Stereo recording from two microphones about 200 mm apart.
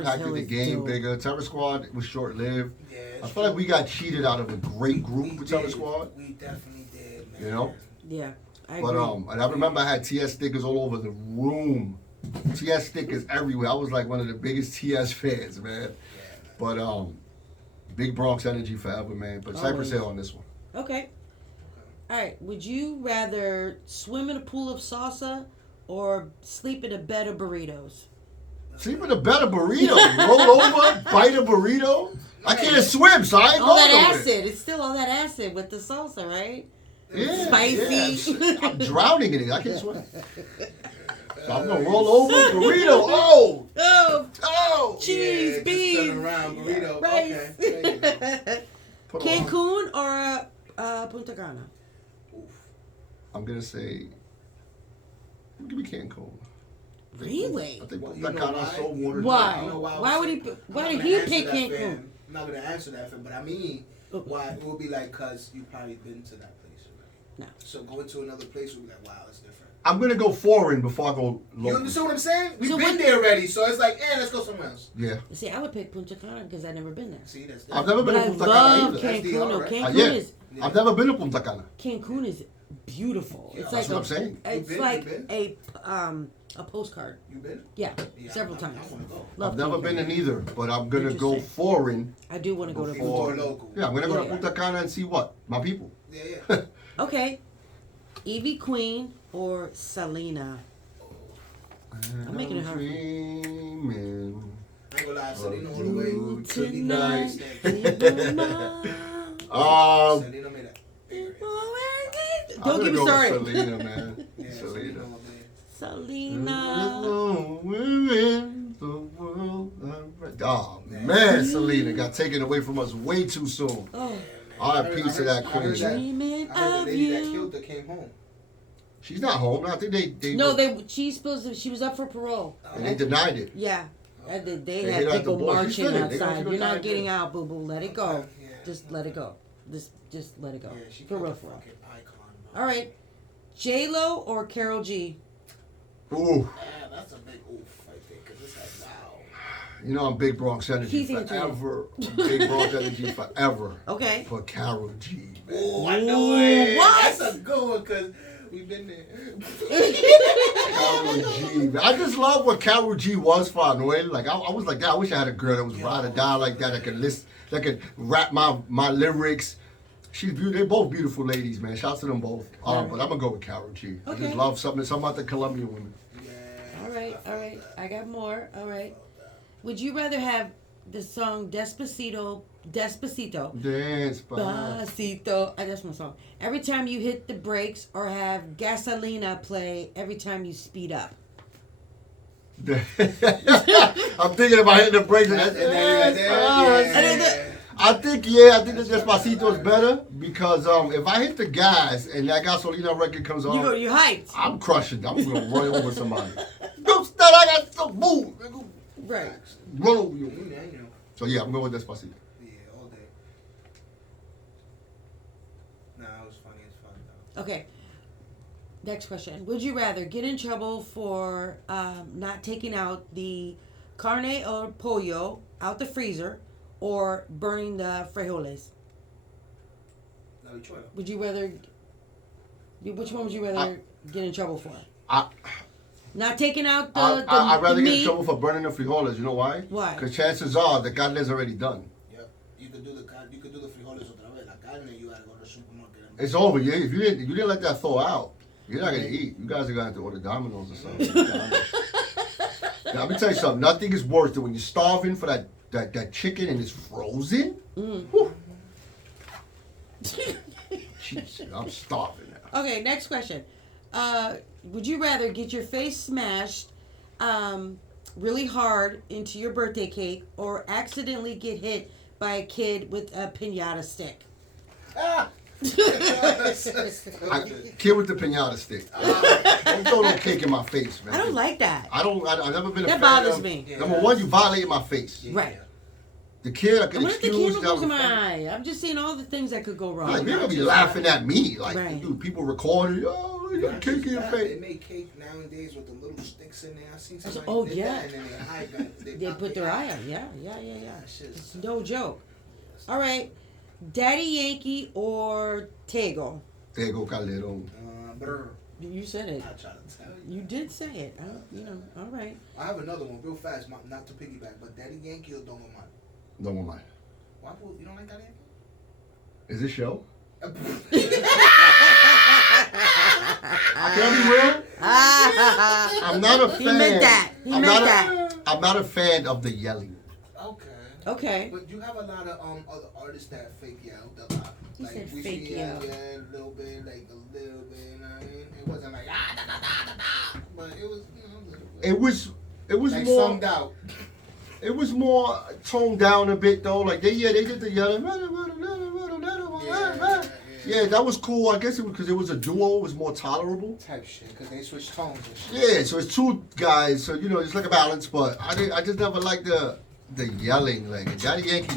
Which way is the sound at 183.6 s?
Centre (ahead or behind).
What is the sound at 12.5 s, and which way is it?
A man's voice, centre (ahead or behind).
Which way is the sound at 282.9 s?
25° right (ahead or behind).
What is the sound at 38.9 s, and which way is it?
Speech, centre (ahead or behind).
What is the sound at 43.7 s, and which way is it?
A woman's voice, 30° right (ahead or behind).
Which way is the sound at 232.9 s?
30° right (ahead or behind).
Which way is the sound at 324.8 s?
20° right (ahead or behind).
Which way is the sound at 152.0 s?
25° right (ahead or behind).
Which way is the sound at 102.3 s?
25° right (ahead or behind).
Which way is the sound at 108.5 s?
20° right (ahead or behind).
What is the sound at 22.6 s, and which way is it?
A woman's voice, 30° right (ahead or behind).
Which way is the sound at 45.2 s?
30° right (ahead or behind).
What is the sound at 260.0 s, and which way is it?
Chuckle, 25° right (ahead or behind).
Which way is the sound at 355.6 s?
Centre (ahead or behind).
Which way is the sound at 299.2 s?
30° right (ahead or behind).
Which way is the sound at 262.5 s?
25° right (ahead or behind).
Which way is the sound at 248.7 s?
Centre (ahead or behind).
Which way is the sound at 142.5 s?
25° right (ahead or behind).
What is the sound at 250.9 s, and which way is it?
Laughter, 25° right (ahead or behind).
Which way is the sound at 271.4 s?
25° right (ahead or behind).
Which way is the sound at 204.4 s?
Centre (ahead or behind).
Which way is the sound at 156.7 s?
25° right (ahead or behind).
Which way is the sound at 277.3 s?
Centre (ahead or behind).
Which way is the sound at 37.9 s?
Centre (ahead or behind).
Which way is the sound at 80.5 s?
Centre (ahead or behind).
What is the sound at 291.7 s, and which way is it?
A woman's voice, 25° right (ahead or behind).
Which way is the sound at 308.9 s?
25° right (ahead or behind).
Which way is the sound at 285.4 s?
25° right (ahead or behind).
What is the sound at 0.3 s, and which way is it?
A man's voice, 5° right (ahead or behind).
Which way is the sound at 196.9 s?
25° right (ahead or behind).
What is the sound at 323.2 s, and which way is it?
Speech, 20° right (ahead or behind).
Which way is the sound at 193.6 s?
20° right (ahead or behind).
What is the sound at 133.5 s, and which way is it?
Speech, 20° right (ahead or behind).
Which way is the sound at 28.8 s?
5° right (ahead or behind).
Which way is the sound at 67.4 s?
30° right (ahead or behind).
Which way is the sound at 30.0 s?
25° right (ahead or behind).